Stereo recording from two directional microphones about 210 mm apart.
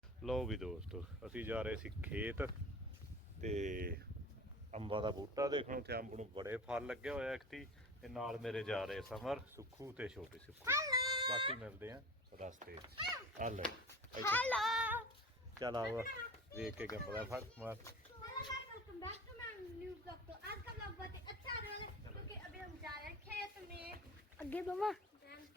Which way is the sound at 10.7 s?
15° right (ahead or behind).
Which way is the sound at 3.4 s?
35° right (ahead or behind).